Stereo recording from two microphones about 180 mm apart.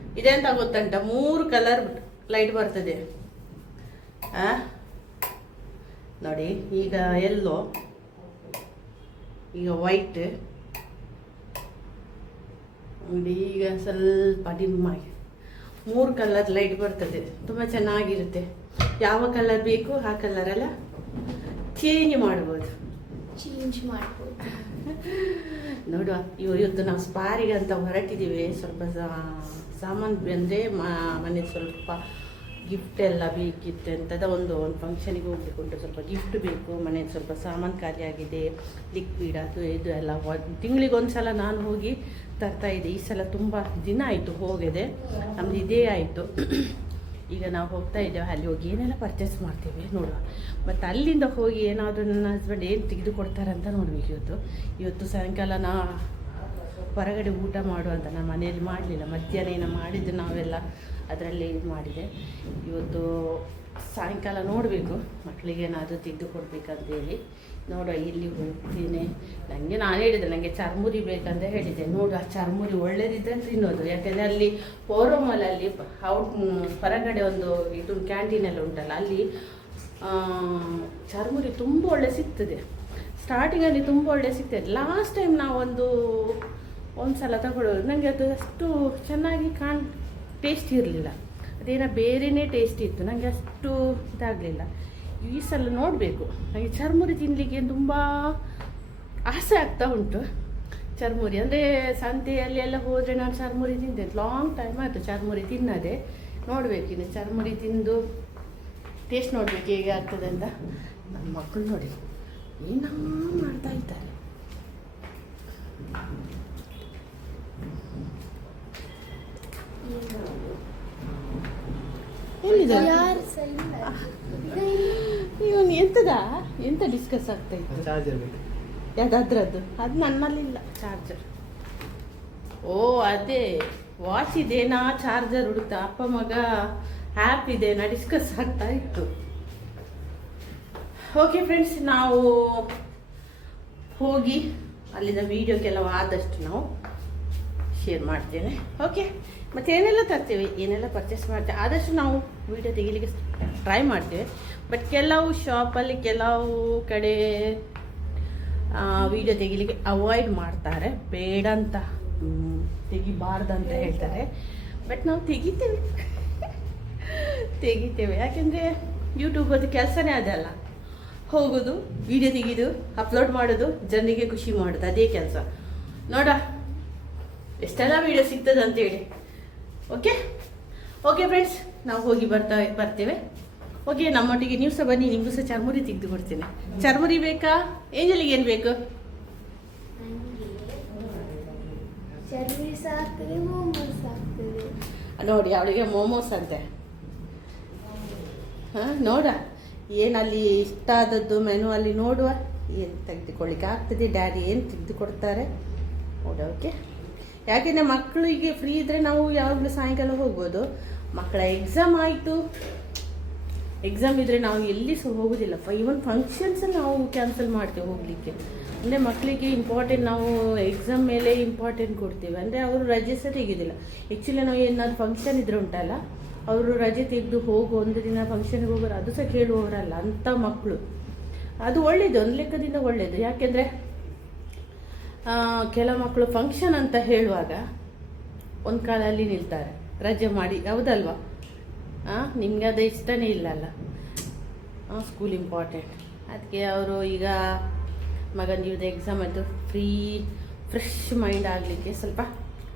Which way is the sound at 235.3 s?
10° right (ahead or behind).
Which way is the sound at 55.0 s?
Centre (ahead or behind).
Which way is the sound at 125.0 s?
25° left (ahead or behind).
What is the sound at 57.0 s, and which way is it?
A woman's voice, centre (ahead or behind).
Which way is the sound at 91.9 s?
5° right (ahead or behind).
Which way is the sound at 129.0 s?
25° left (ahead or behind).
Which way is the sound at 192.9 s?
15° left (ahead or behind).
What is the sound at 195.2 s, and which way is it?
A woman's voice, 25° right (ahead or behind).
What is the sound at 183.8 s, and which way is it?
A woman's voice, centre (ahead or behind).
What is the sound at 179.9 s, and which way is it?
A woman's voice, 5° right (ahead or behind).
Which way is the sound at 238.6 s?
10° right (ahead or behind).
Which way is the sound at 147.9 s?
5° right (ahead or behind).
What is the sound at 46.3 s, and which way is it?
A man's voice, 5° right (ahead or behind).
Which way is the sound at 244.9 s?
10° right (ahead or behind).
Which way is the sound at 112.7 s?
15° right (ahead or behind).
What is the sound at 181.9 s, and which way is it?
A woman's voice, 5° right (ahead or behind).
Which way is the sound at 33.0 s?
5° left (ahead or behind).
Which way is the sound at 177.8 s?
Centre (ahead or behind).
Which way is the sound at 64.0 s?
Centre (ahead or behind).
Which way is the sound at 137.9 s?
5° right (ahead or behind).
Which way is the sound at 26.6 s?
5° left (ahead or behind).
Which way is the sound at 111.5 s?
20° right (ahead or behind).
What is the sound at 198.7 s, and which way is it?
A woman's voice, 25° right (ahead or behind).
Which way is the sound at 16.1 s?
Centre (ahead or behind).